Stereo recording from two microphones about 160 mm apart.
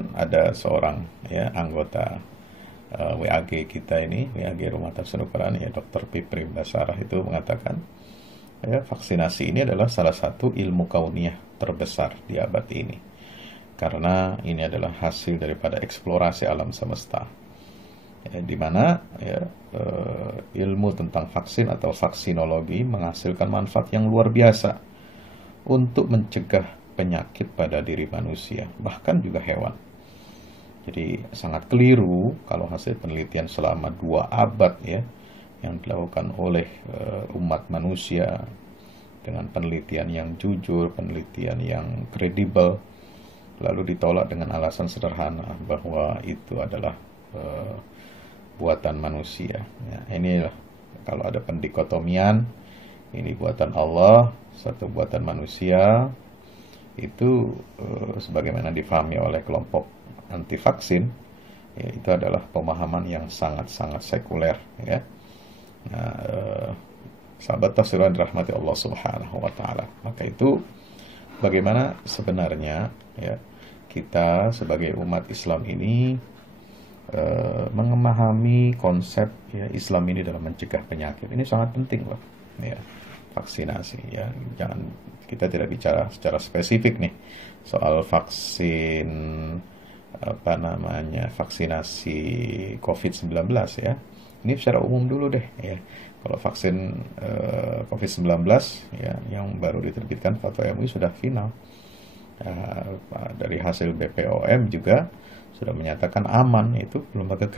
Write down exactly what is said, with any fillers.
ada seorang ya anggota uh, W A G kita ini, W A G Rumah Tafsir Al-Quran ya, Dokter Piprim Basarah itu mengatakan ya, vaksinasi ini adalah salah satu ilmu kauniyah terbesar di abad ini, karena ini adalah hasil daripada eksplorasi alam semesta, ya, di mana ya, uh, ilmu tentang vaksin atau vaksinologi menghasilkan manfaat yang luar biasa untuk mencegah penyakit pada diri manusia, bahkan juga hewan. Jadi sangat keliru kalau hasil penelitian selama dua abad ya yang dilakukan oleh uh, umat manusia dengan penelitian yang jujur, penelitian yang kredibel, lalu ditolak dengan alasan sederhana bahwa itu adalah uh, buatan manusia. Ya, inilah kalau ada pendikotomian, ini buatan Allah, satu buatan manusia, itu uh, sebagaimana difahami oleh kelompok anti vaksin, ya, itu adalah pemahaman yang sangat-sangat sekuler. Ya. Nah, uh, sahabat tafsiran dirahmati Allah Subhanahu wa Ta'ala, maka itu bagaimana sebenarnya ya kita sebagai umat Islam ini uh, memahami konsep ya Islam ini dalam mencegah penyakit. Ini sangat penting loh ya, vaksinasi ya. Jangan, kita tidak bicara secara spesifik nih soal vaksin apa namanya vaksinasi covid sembilan belas ya. Ini secara umum dulu deh ya. Kalau vaksin uh, covid sembilan belas ya yang baru diterbitkan fatwa M U I sudah final. Uh, dari hasil B P O M juga sudah menyatakan aman, itu belum pakai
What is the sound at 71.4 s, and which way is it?
Speech, 40° right (ahead or behind).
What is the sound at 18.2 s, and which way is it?
Speech, 40° right (ahead or behind).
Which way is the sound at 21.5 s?
40° right (ahead or behind).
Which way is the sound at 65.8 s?
40° right (ahead or behind).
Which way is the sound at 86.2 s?
40° right (ahead or behind).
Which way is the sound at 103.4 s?
40° right (ahead or behind).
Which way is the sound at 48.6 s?
40° right (ahead or behind).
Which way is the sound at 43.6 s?
45° right (ahead or behind).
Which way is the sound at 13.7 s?
40° right (ahead or behind).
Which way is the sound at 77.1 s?
40° right (ahead or behind).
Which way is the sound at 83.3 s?
40° right (ahead or behind).